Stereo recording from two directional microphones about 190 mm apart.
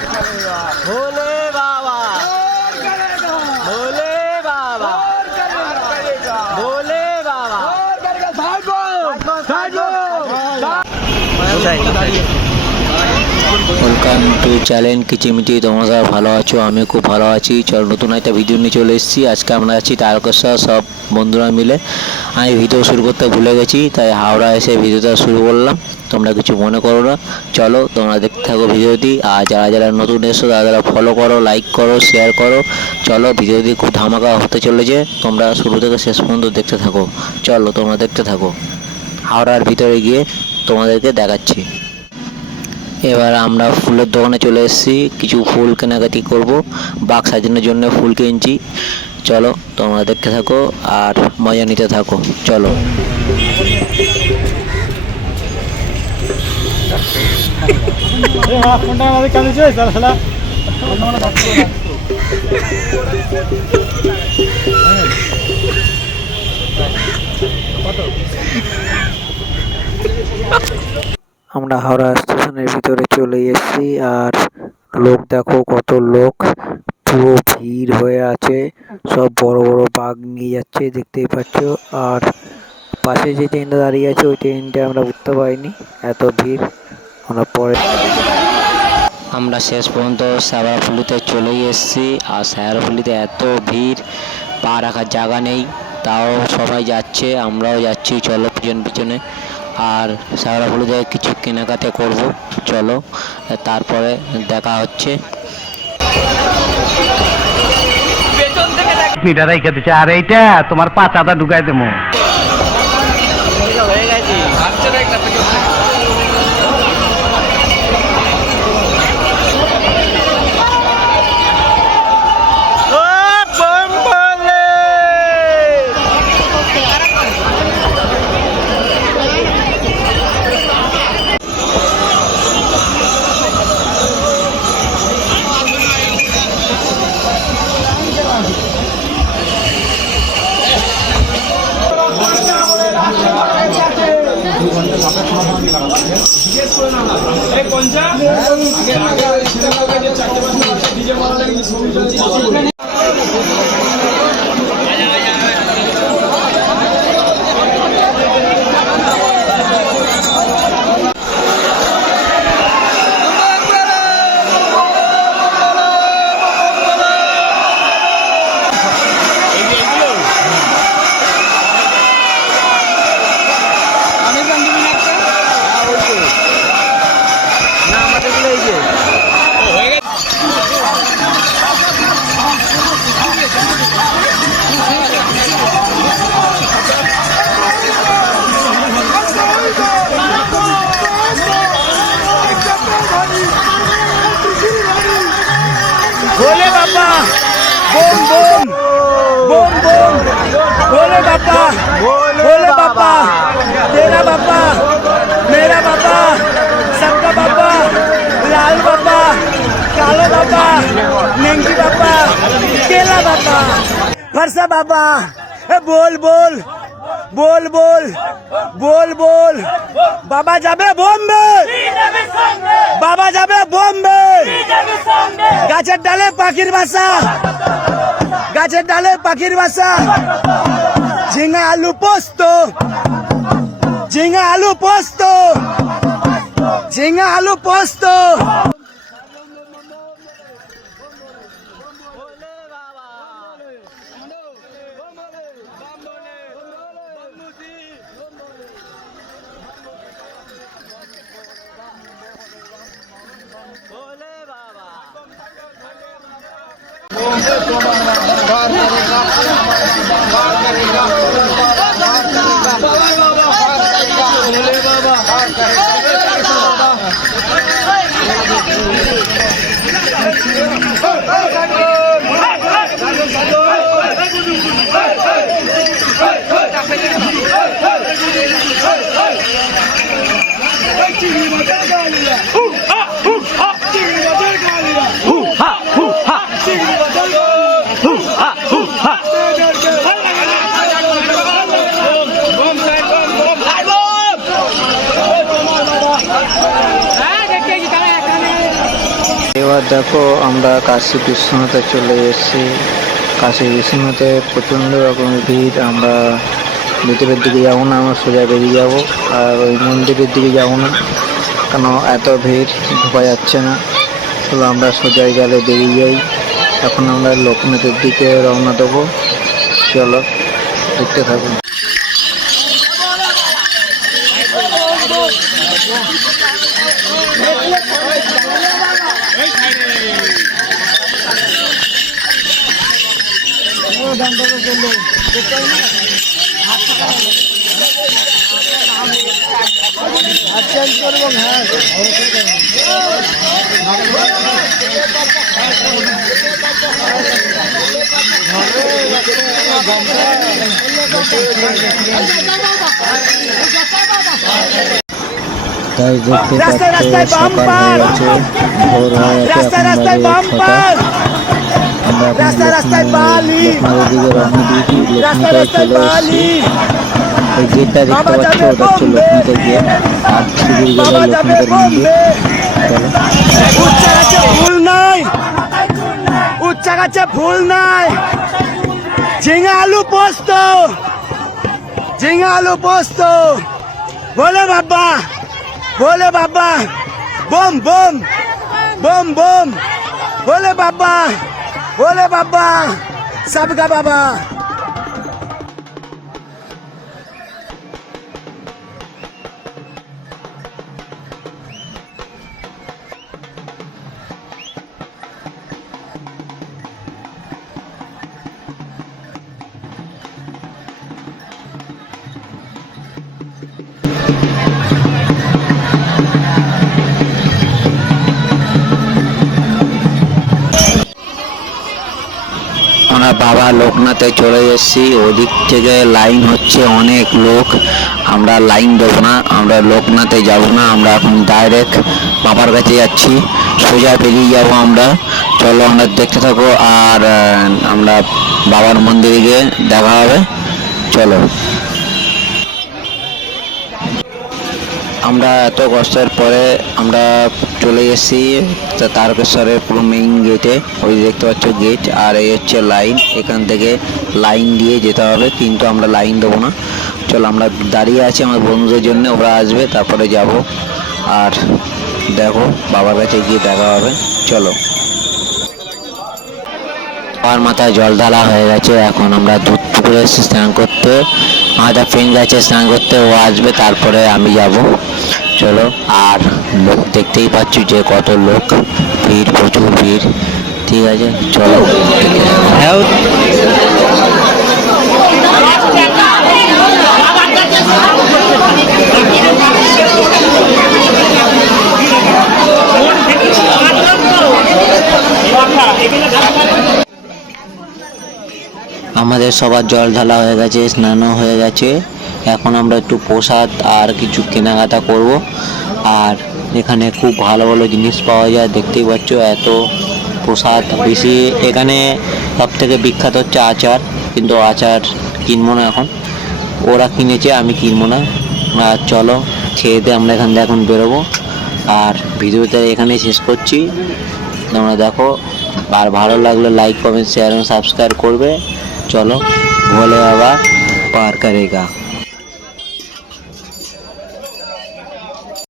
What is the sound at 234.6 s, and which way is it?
Speech, 15° right (ahead or behind).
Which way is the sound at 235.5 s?
Centre (ahead or behind).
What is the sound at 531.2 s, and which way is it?
Speech, 45° right (ahead or behind).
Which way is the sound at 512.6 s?
35° right (ahead or behind).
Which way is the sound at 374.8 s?
5° right (ahead or behind).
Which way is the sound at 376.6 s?
5° right (ahead or behind).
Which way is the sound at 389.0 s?
5° right (ahead or behind).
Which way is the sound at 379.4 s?
5° right (ahead or behind).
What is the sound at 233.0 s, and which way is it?
Music, 15° right (ahead or behind).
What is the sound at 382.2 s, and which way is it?
A man's voice, 5° right (ahead or behind).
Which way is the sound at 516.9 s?
35° right (ahead or behind).